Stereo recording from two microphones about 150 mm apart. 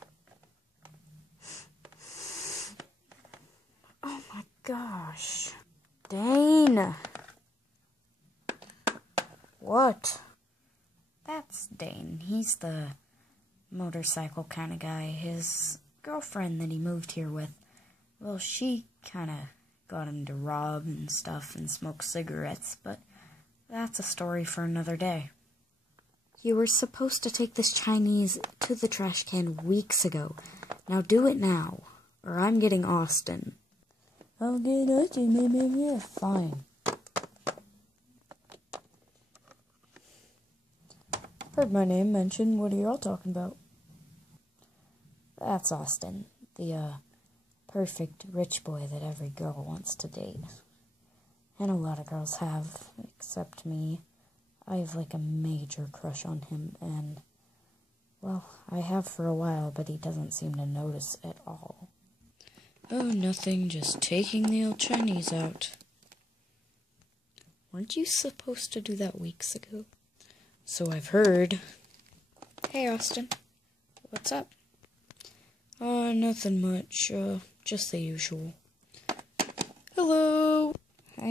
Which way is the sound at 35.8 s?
Centre (ahead or behind).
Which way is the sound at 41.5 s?
5° left (ahead or behind).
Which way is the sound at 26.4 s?
20° left (ahead or behind).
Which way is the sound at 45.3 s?
10° left (ahead or behind).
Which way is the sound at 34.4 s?
20° left (ahead or behind).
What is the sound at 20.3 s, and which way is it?
Speech, 10° left (ahead or behind).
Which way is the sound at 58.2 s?
10° left (ahead or behind).